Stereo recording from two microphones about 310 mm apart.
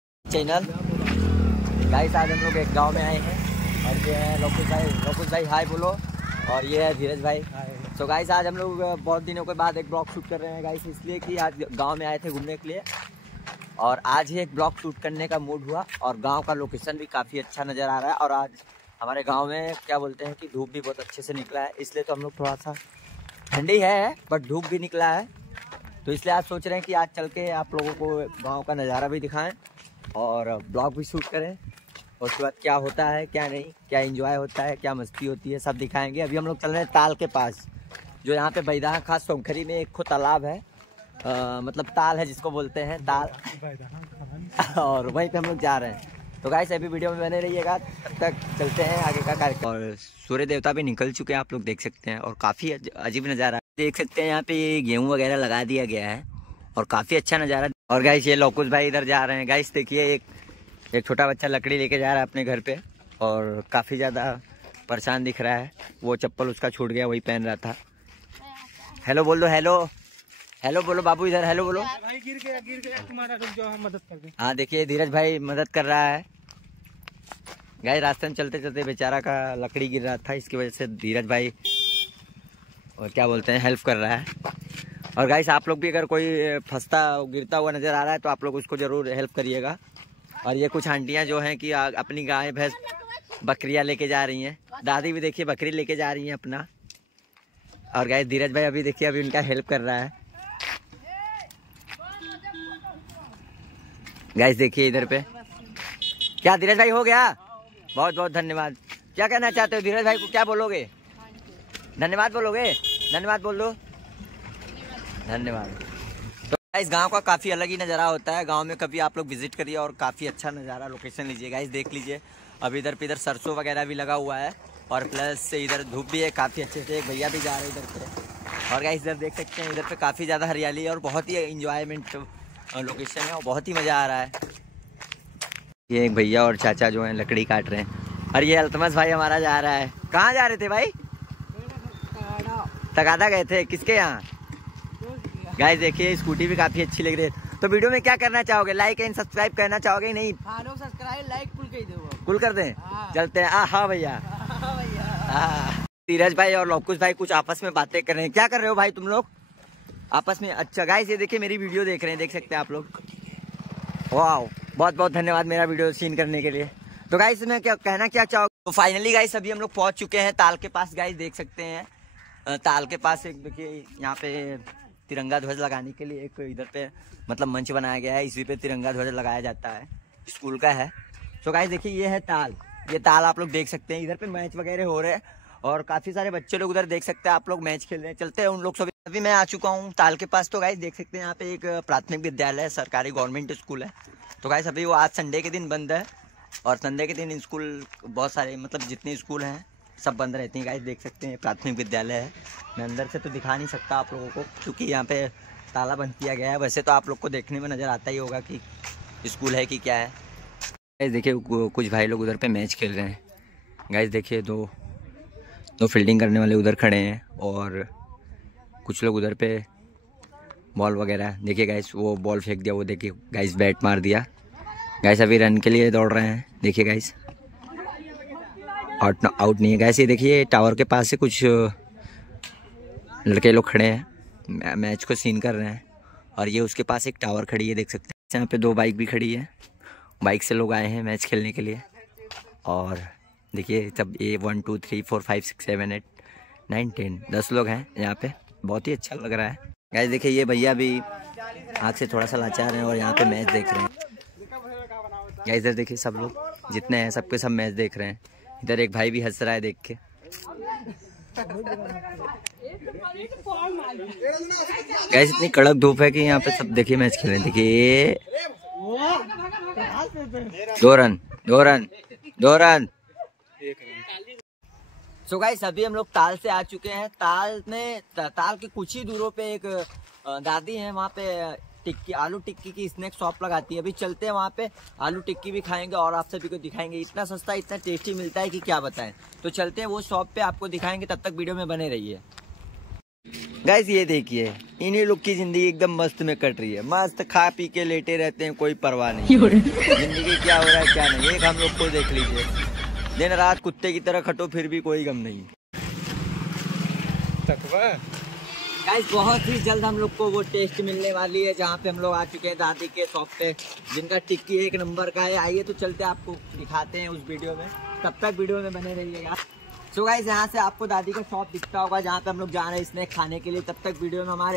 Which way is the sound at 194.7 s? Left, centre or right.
Right.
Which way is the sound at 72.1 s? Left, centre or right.
Right.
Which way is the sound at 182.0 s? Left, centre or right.
Centre.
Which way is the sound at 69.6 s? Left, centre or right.
Centre.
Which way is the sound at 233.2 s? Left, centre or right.
Centre.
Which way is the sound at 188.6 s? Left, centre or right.
Right.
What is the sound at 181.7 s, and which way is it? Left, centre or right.
A man's voice, centre.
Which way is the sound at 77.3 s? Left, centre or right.
Centre.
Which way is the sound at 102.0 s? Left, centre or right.
Right.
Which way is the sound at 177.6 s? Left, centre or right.
Centre.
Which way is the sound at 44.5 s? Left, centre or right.
Centre.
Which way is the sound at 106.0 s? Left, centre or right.
Right.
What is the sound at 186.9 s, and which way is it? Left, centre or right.
Speech, centre.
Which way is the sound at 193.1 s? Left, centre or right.
Right.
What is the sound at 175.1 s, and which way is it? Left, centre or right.
A man's voice, centre.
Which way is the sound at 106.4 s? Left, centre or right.
Centre.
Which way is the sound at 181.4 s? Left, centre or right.
Right.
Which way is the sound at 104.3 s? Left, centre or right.
Centre.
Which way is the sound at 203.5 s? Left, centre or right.
Right.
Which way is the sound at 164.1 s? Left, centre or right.
Centre.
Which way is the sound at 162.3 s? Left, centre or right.
Centre.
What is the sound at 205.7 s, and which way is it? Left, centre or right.
Speech, centre.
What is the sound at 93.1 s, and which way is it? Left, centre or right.
Speech, centre.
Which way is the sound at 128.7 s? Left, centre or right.
Centre.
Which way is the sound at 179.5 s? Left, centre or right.
Right.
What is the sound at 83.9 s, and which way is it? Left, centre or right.
Speech, centre.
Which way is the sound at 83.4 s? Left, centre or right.
Left.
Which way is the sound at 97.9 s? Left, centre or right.
Centre.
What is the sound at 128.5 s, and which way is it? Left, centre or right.
Boat, centre.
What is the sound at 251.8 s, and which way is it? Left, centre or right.
Speech, centre.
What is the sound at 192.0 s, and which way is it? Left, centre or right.
Speech, centre.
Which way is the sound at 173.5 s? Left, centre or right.
Centre.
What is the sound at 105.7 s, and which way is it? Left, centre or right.
Car alarm, centre.